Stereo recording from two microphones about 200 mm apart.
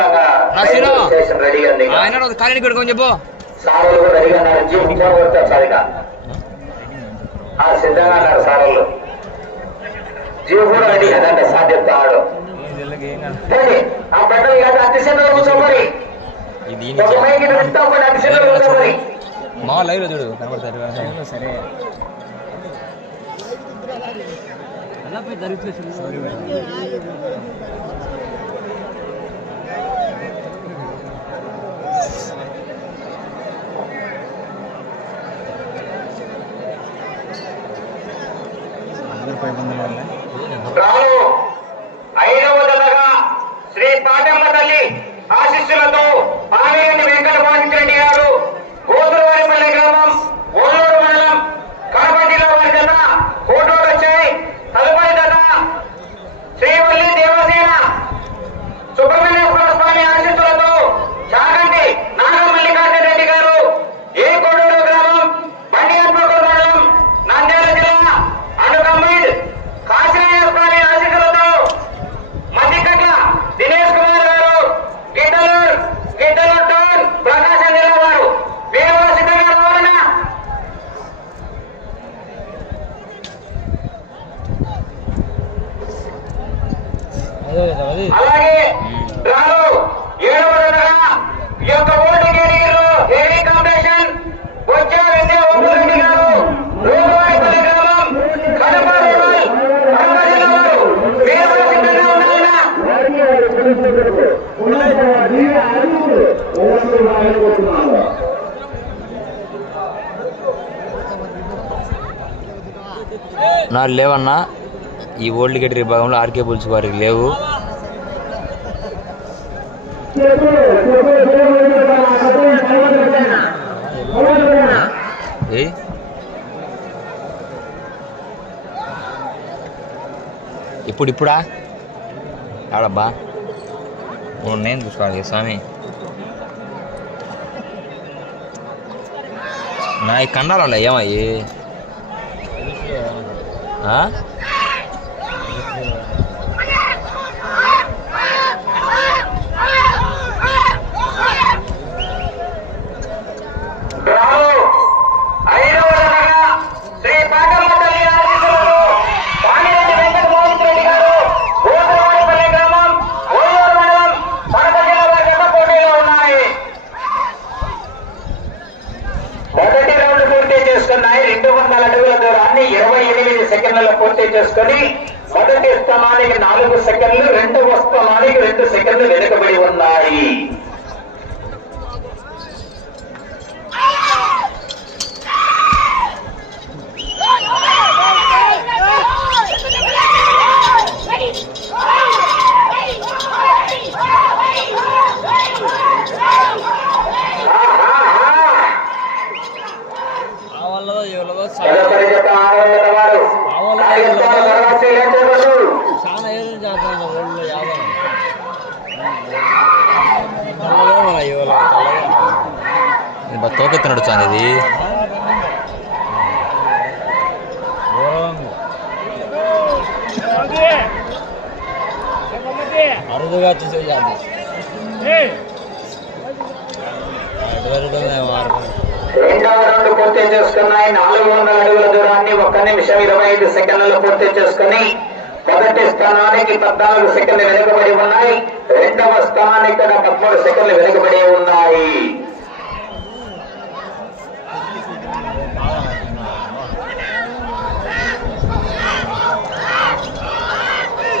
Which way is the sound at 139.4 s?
Centre (ahead or behind).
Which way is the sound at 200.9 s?
35° left (ahead or behind).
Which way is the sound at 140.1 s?
35° left (ahead or behind).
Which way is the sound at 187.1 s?
Centre (ahead or behind).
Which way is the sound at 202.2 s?
60° right (ahead or behind).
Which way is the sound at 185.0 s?
5° left (ahead or behind).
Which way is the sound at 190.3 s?
5° right (ahead or behind).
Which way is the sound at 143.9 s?
25° left (ahead or behind).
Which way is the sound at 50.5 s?
60° right (ahead or behind).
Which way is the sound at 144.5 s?
5° left (ahead or behind).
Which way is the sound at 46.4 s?
60° right (ahead or behind).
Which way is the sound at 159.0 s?
Centre (ahead or behind).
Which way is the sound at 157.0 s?
55° right (ahead or behind).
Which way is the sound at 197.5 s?
55° right (ahead or behind).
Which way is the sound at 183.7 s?
Centre (ahead or behind).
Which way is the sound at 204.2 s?
60° right (ahead or behind).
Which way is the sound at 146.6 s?
10° left (ahead or behind).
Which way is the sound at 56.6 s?
55° right (ahead or behind).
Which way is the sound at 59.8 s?
60° right (ahead or behind).